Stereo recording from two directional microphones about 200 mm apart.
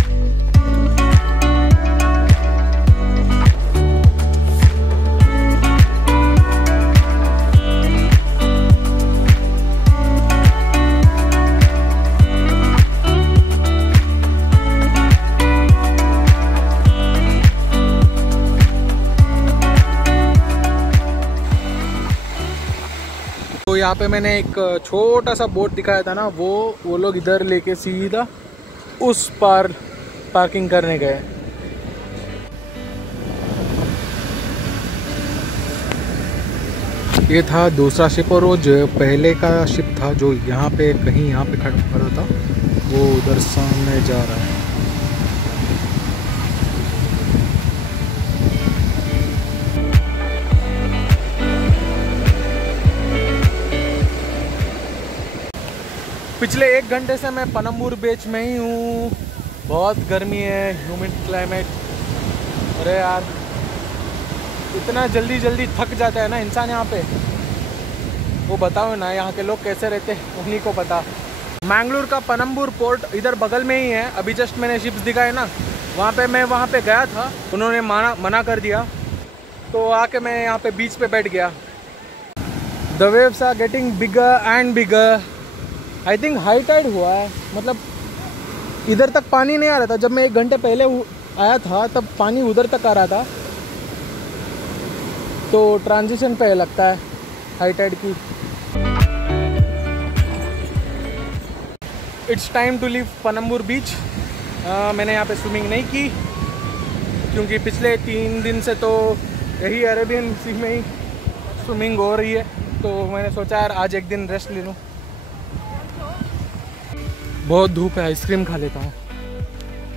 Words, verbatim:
तो यहाँ पे मैंने एक छोटा सा बोट दिखाया था ना, वो वो लोग इधर लेके सीधा उस पार पार्किंग करने गए। ये था दूसरा शिप, और वो जो पहले का शिप था जो यहाँ पे कहीं यहाँ पे खड़ा था, वो उधर सामने जा रहा है। पिछले एक घंटे से मैं पनम्बूर बीच में ही हूँ। बहुत गर्मी है, ह्यूमिड क्लाइमेट। अरे यार इतना जल्दी जल्दी थक जाता है ना इंसान यहाँ पे, वो बताओ ना यहाँ के लोग कैसे रहते हैं, उन्हीं को पता। मैंगलोर का पनम्बूर पोर्ट इधर बगल में ही है। अभी जस्ट मैंने शिप्स दिखाए ना, वहाँ पे मैं वहाँ पे गया था, उन्होंने मना मना कर दिया, तो आके मैं यहाँ पे बीच पे बैठ गया। The waves are getting bigger and bigger. I think high Tide हुआ है, मतलब इधर तक पानी नहीं आ रहा था। जब मैं एक घंटे पहले आया था तब पानी उधर तक आ रहा था, तो ट्रांजिशन पे लगता है हाई टाइड की। इट्स टाइम टू लीव पनम्बूर बीच। मैंने यहाँ पे स्विमिंग नहीं की क्योंकि पिछले तीन दिन से तो यही अरेबियन सी में ही स्विमिंग हो रही है, तो मैंने सोचा यार आज एक दिन रेस्ट ले लूँ। बहुत धूप है, आइसक्रीम खा लेता हूँ।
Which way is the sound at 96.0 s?
25° left (ahead or behind).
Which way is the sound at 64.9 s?
Centre (ahead or behind).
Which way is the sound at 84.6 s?
10° right (ahead or behind).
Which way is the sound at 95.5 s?
30° left (ahead or behind).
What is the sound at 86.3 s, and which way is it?
Speech, 20° left (ahead or behind).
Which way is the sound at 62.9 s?
Centre (ahead or behind).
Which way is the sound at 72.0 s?
5° left (ahead or behind).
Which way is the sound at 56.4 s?
Centre (ahead or behind).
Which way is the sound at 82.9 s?
15° left (ahead or behind).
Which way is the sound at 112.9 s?
10° right (ahead or behind).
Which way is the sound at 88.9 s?
15° left (ahead or behind).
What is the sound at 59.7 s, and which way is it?
Speech, 5° right (ahead or behind).